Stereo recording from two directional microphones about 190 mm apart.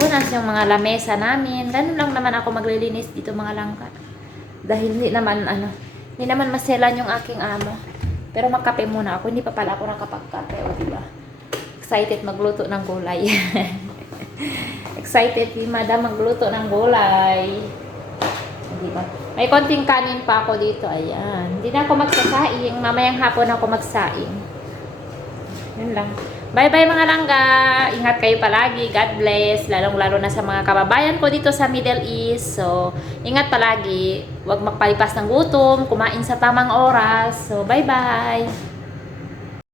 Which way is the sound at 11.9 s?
10° left (ahead or behind).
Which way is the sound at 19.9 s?
20° left (ahead or behind).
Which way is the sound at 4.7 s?
15° right (ahead or behind).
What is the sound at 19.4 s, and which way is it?
A woman's voice, centre (ahead or behind).